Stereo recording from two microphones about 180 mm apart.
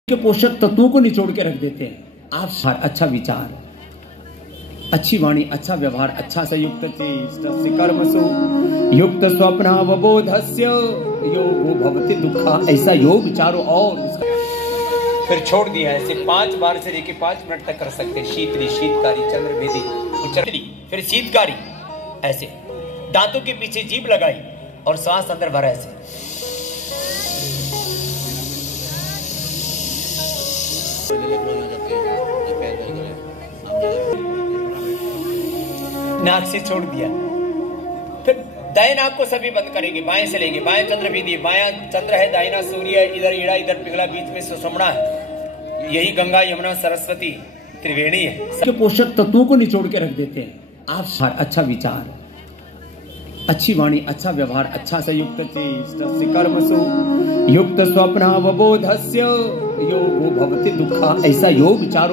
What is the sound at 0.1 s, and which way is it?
Speech, 35° left (ahead or behind).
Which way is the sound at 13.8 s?
40° left (ahead or behind).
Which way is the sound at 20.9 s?
40° left (ahead or behind).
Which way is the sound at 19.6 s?
15° left (ahead or behind).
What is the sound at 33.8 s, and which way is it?
Music, 40° left (ahead or behind).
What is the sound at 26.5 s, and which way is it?
Music, 45° left (ahead or behind).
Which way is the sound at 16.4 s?
35° left (ahead or behind).